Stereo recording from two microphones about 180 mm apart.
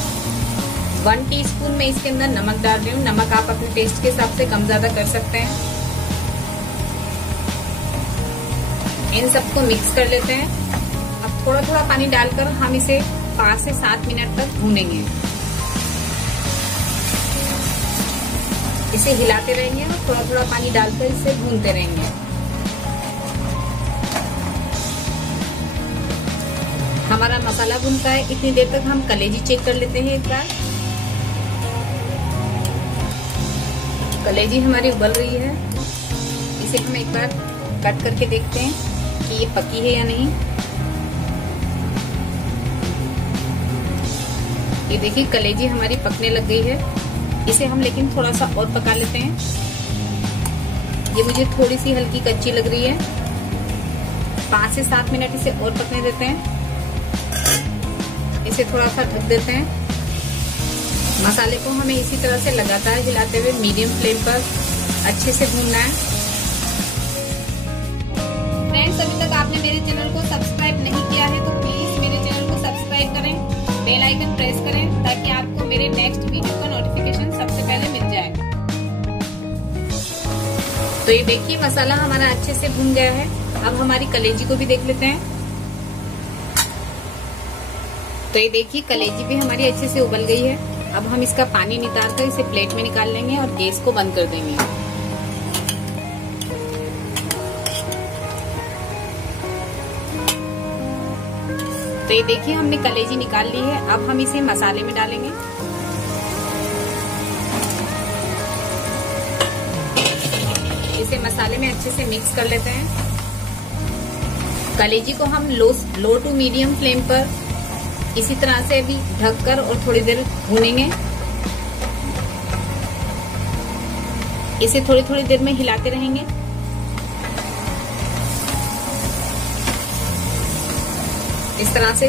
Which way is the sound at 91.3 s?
35° left (ahead or behind).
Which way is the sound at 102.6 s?
35° left (ahead or behind).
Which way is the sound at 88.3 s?
35° left (ahead or behind).